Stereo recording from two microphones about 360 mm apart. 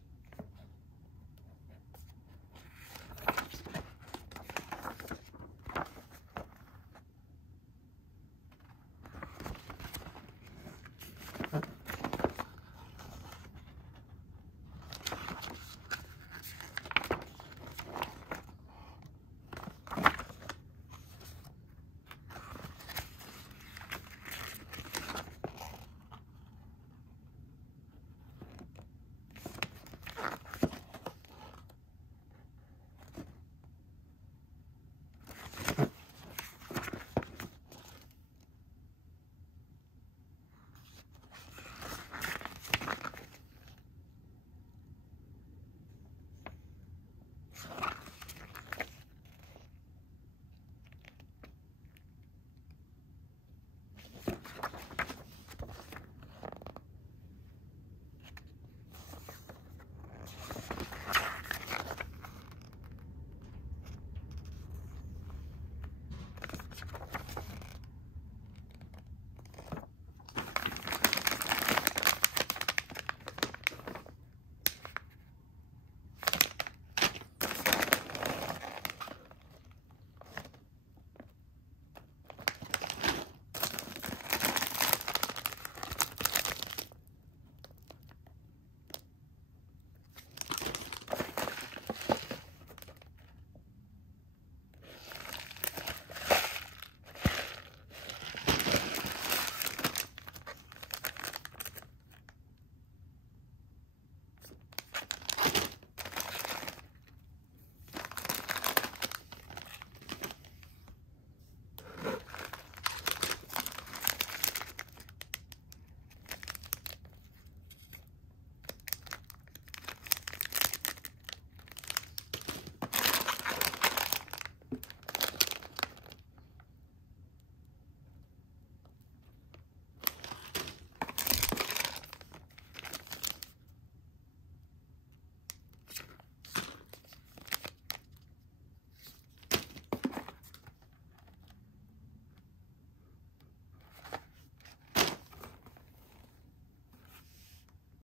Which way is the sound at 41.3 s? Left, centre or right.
Centre.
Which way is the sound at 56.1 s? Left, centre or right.
Centre.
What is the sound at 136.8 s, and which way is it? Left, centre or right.
Crumpling, centre.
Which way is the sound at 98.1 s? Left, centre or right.
Centre.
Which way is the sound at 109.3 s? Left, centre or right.
Centre.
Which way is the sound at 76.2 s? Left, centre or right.
Centre.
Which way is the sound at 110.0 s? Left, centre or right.
Centre.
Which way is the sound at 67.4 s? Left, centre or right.
Centre.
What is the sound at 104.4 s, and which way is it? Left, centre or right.
Tearing, centre.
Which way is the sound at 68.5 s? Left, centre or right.
Centre.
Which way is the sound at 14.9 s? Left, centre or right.
Centre.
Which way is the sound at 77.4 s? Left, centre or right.
Centre.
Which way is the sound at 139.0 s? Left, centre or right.
Centre.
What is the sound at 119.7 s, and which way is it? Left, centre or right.
Crumpling, centre.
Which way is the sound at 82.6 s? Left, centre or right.
Right.